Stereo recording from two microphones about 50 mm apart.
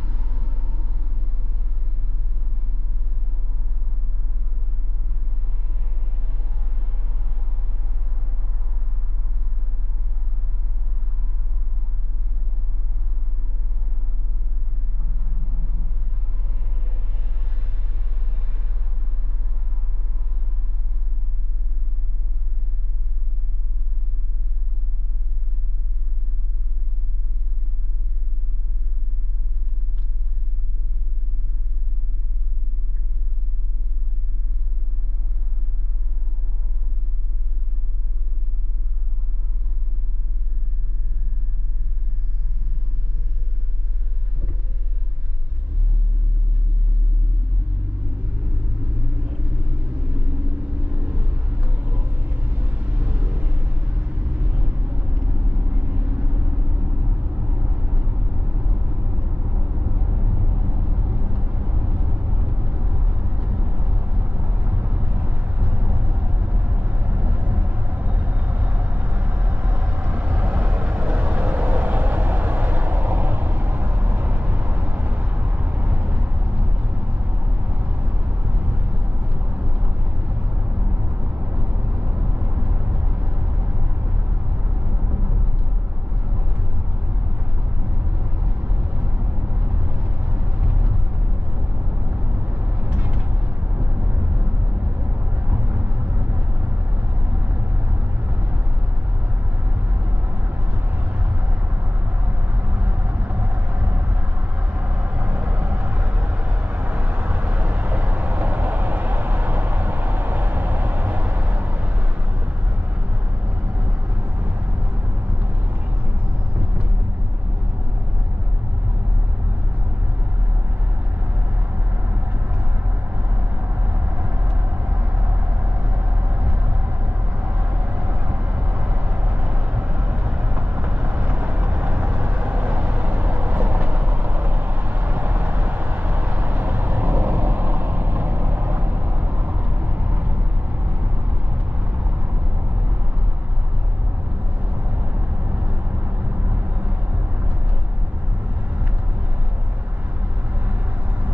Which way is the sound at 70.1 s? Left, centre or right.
Right.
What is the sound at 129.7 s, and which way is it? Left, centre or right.
Vehicle, right.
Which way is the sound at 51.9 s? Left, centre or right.
Right.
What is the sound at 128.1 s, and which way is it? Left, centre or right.
Vehicle, right.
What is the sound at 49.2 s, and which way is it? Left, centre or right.
Vehicle, right.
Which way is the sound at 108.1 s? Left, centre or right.
Right.